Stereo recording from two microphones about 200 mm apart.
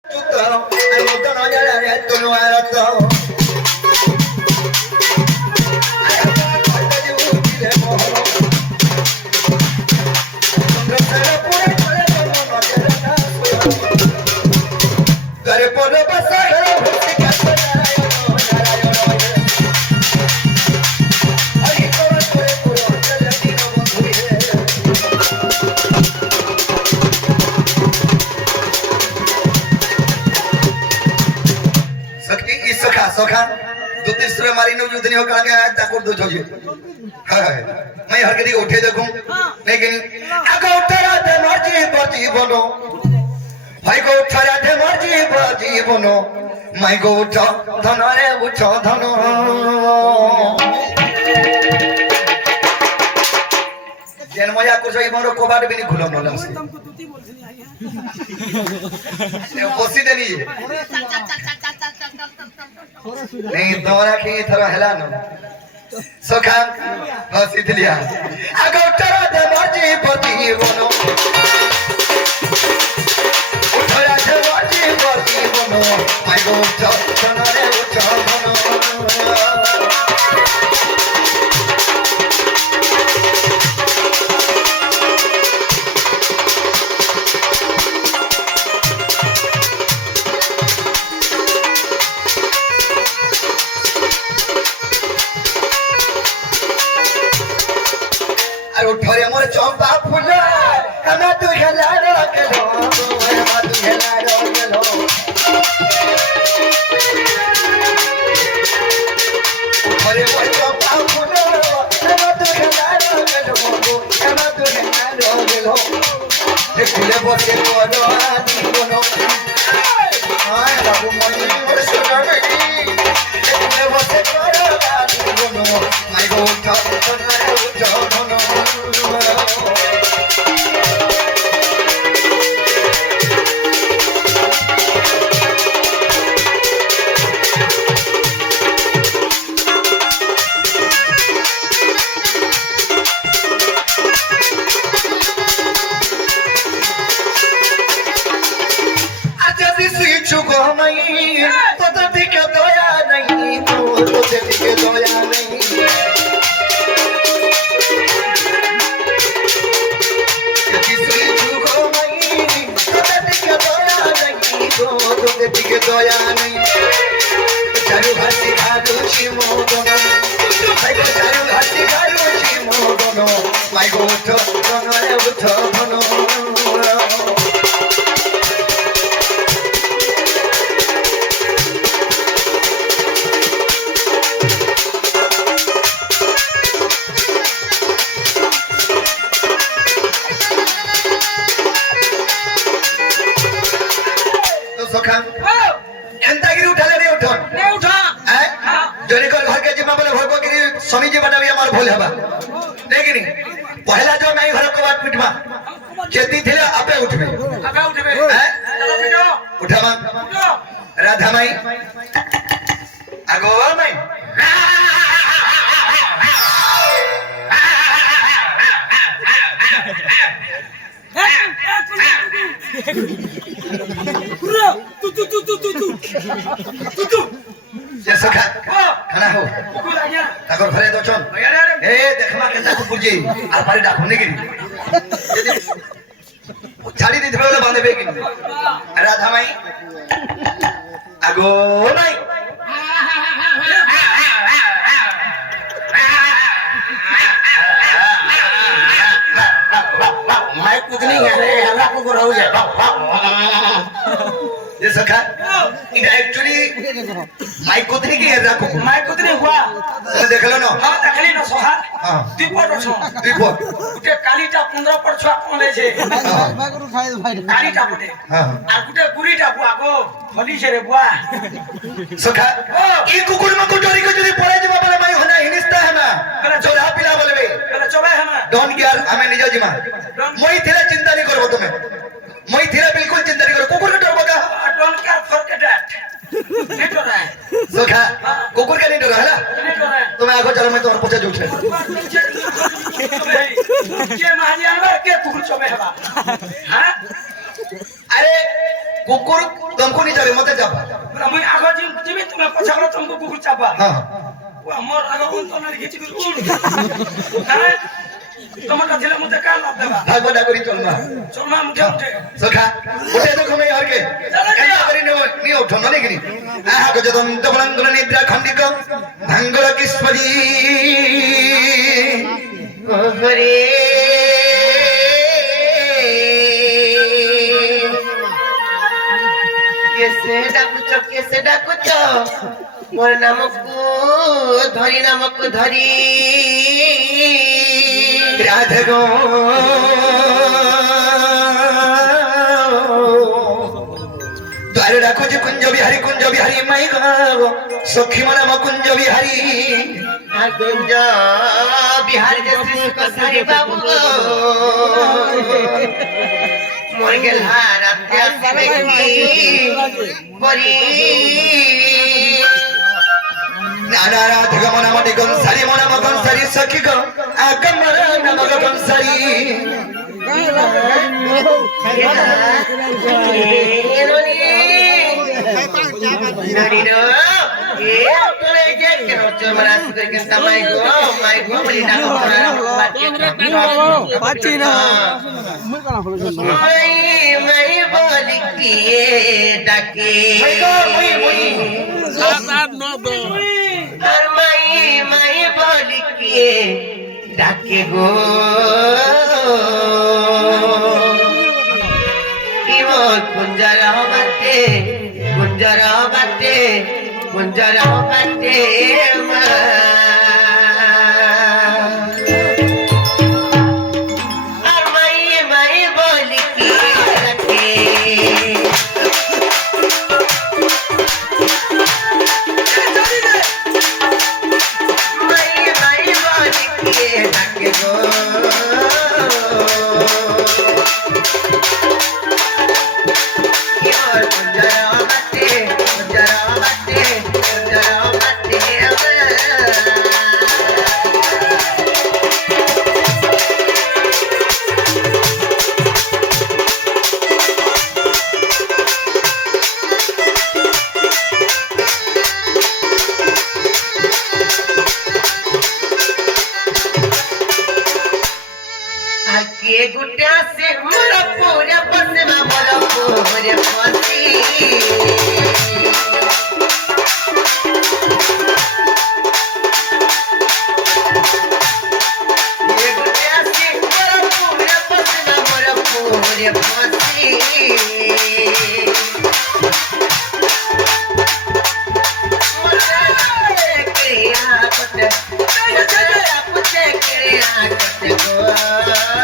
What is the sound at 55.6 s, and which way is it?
A man's voice, 55° right (ahead or behind).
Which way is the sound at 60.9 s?
10° left (ahead or behind).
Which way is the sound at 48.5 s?
55° right (ahead or behind).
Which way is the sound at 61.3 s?
10° left (ahead or behind).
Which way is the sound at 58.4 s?
30° left (ahead or behind).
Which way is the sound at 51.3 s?
20° left (ahead or behind).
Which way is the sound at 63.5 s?
55° right (ahead or behind).